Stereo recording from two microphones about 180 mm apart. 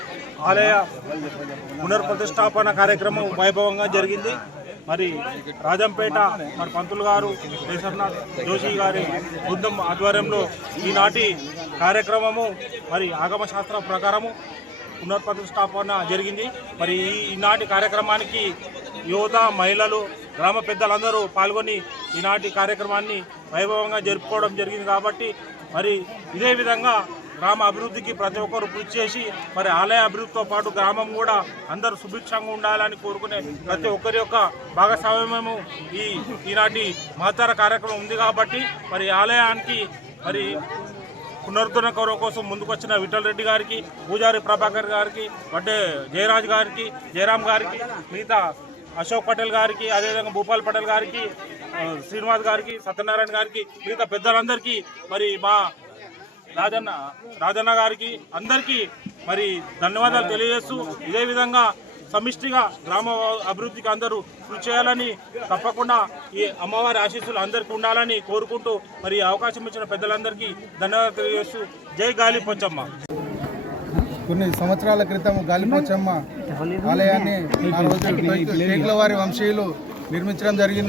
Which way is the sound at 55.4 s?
25° right (ahead or behind).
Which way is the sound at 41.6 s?
30° right (ahead or behind).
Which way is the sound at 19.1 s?
10° right (ahead or behind).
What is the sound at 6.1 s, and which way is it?
A man's voice, 25° right (ahead or behind).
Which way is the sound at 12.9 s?
25° right (ahead or behind).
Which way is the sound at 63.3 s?
25° right (ahead or behind).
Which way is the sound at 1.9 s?
20° right (ahead or behind).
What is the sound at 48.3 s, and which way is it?
A man's voice, 25° right (ahead or behind).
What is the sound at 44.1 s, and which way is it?
A man's voice, 25° right (ahead or behind).